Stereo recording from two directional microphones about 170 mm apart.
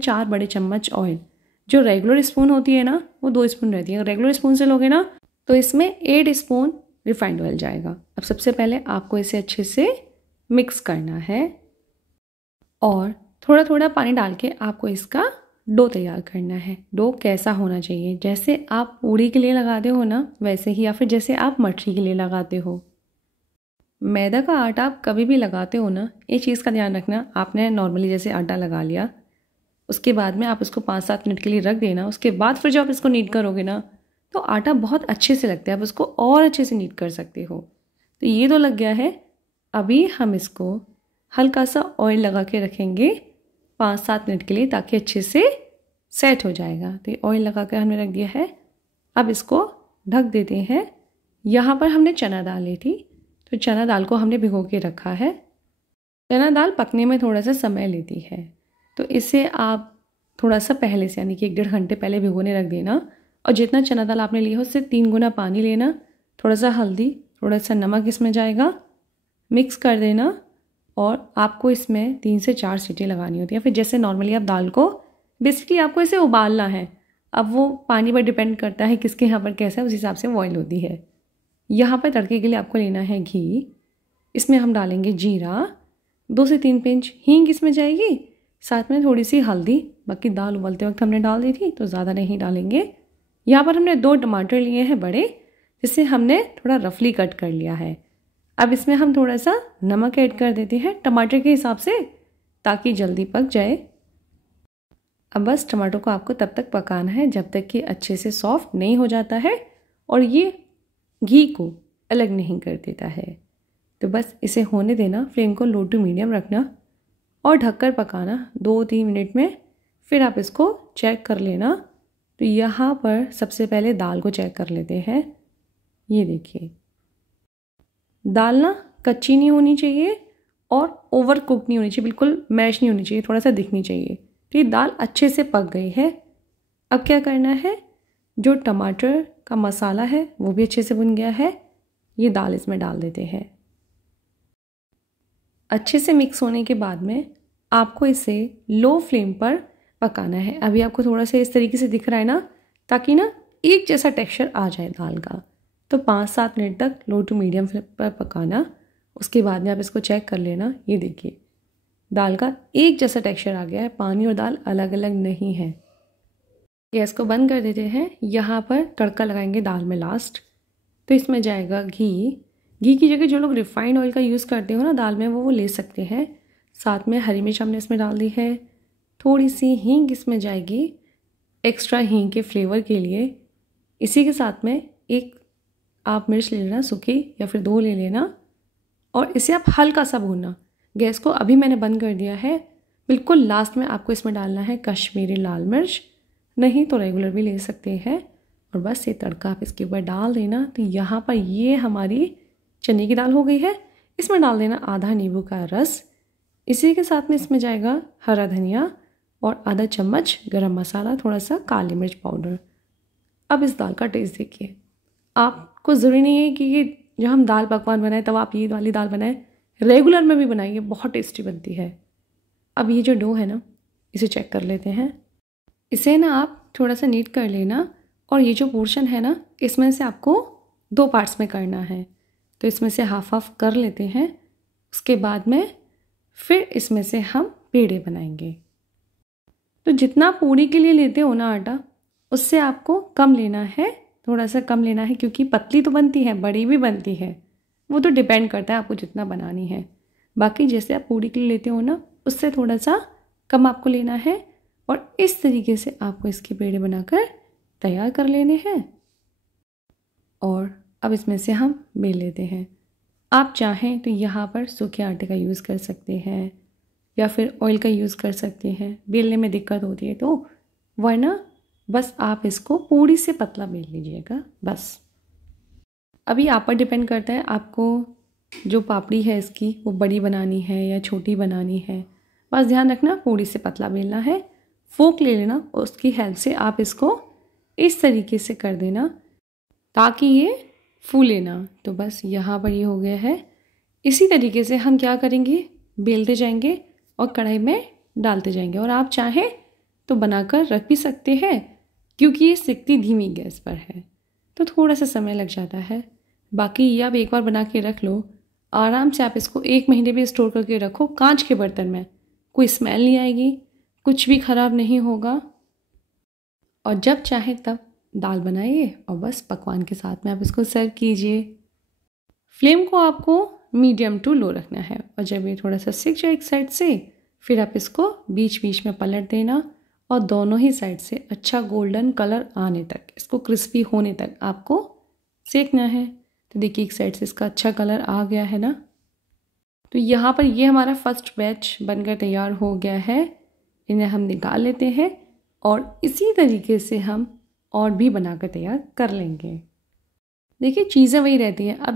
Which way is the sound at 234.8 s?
15° right (ahead or behind).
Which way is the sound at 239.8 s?
15° right (ahead or behind).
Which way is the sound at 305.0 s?
20° right (ahead or behind).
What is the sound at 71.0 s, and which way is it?
A woman's voice, 15° right (ahead or behind).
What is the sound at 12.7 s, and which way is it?
A woman's voice, 15° right (ahead or behind).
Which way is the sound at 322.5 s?
20° right (ahead or behind).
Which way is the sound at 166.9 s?
15° right (ahead or behind).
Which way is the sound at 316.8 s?
25° right (ahead or behind).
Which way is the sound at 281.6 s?
15° right (ahead or behind).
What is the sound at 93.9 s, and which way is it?
Speech, 10° right (ahead or behind).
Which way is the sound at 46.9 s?
15° right (ahead or behind).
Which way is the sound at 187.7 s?
15° right (ahead or behind).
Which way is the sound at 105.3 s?
15° right (ahead or behind).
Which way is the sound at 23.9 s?
15° right (ahead or behind).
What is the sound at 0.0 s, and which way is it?
A woman's voice, 10° right (ahead or behind).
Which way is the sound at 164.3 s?
15° right (ahead or behind).